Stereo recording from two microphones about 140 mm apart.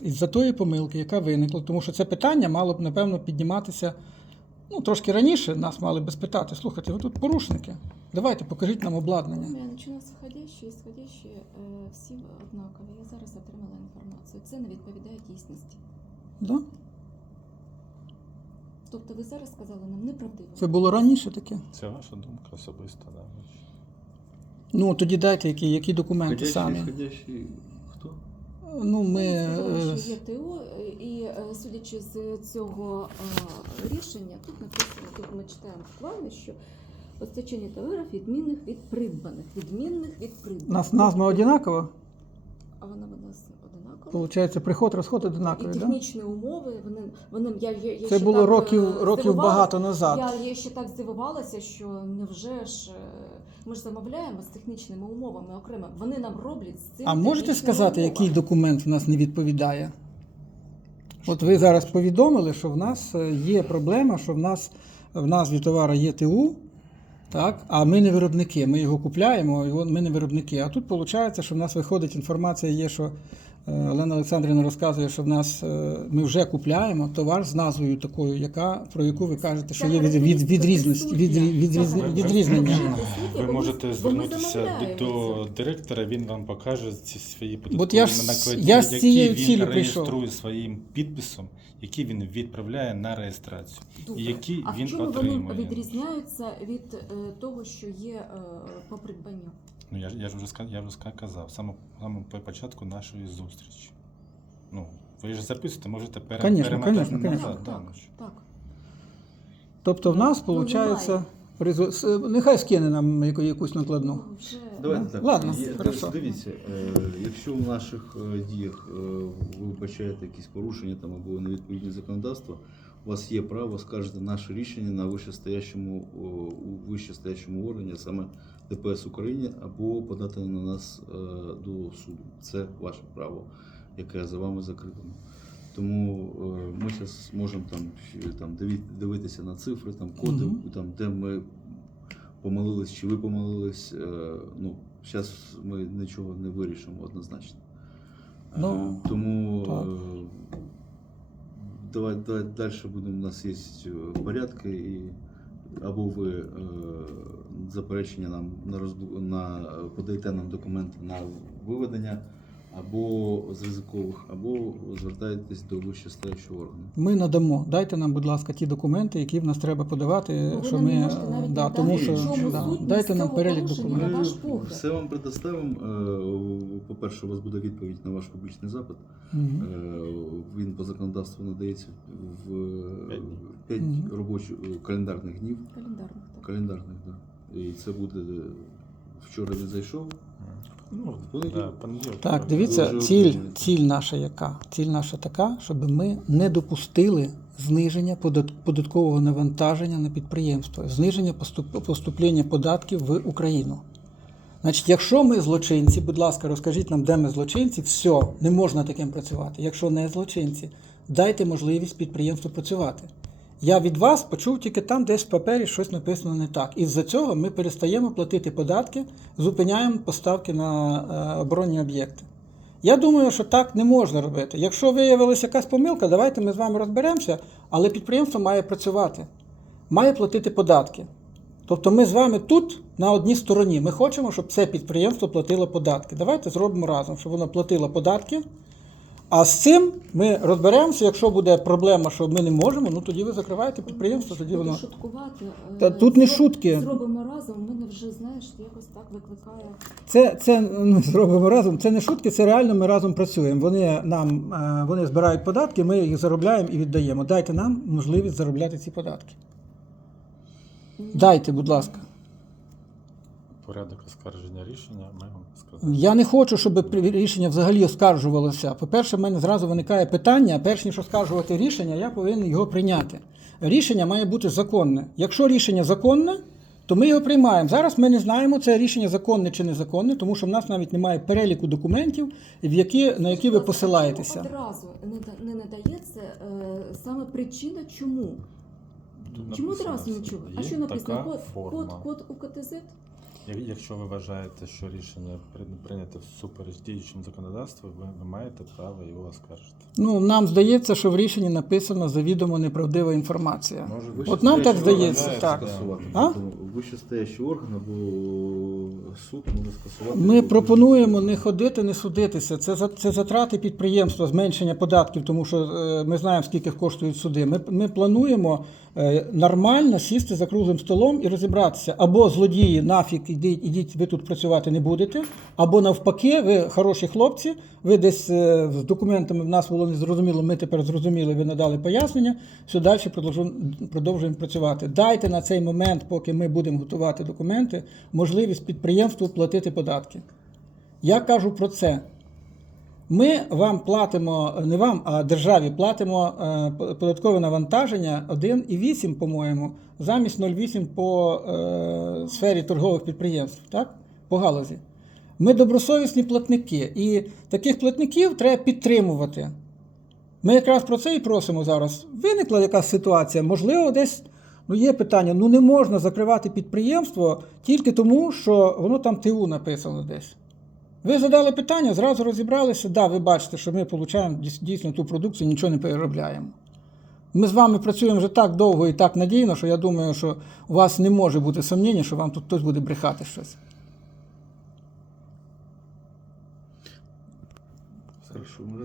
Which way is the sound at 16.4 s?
60° left (ahead or behind).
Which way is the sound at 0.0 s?
50° left (ahead or behind).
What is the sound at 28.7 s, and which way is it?
Speech, 65° left (ahead or behind).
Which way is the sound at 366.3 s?
65° left (ahead or behind).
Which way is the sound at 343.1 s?
60° left (ahead or behind).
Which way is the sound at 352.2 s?
55° left (ahead or behind).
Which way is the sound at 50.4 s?
30° left (ahead or behind).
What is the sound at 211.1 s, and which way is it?
Speech, 60° left (ahead or behind).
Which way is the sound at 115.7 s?
Centre (ahead or behind).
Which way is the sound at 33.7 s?
20° left (ahead or behind).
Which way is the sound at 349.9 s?
50° left (ahead or behind).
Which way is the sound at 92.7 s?
50° right (ahead or behind).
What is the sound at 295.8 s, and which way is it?
Speech, 15° left (ahead or behind).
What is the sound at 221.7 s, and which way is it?
Speech, 45° left (ahead or behind).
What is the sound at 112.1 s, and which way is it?
Speech, 75° left (ahead or behind).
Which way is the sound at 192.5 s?
70° left (ahead or behind).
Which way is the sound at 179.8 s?
10° left (ahead or behind).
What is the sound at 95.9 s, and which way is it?
A woman's voice, 40° left (ahead or behind).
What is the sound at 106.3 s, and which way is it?
Speech, 70° left (ahead or behind).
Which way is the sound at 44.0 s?
90° left.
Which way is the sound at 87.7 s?
70° left (ahead or behind).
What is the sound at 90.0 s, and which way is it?
Speech, 50° right (ahead or behind).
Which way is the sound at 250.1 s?
65° left (ahead or behind).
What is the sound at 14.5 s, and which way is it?
Speech, 45° left (ahead or behind).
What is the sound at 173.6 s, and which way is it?
Speech, 35° left (ahead or behind).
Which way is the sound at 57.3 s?
50° left (ahead or behind).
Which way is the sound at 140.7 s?
5° left (ahead or behind).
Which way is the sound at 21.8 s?
20° left (ahead or behind).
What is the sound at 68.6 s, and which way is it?
A man's voice, 70° left (ahead or behind).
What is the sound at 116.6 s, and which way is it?
Speech, 70° left (ahead or behind).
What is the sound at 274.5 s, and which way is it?
Speech, 55° left (ahead or behind).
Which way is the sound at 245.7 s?
70° left (ahead or behind).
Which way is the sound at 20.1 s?
55° left (ahead or behind).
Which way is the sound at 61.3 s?
85° left.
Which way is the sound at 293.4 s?
15° left (ahead or behind).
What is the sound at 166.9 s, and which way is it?
A man's voice, 75° left (ahead or behind).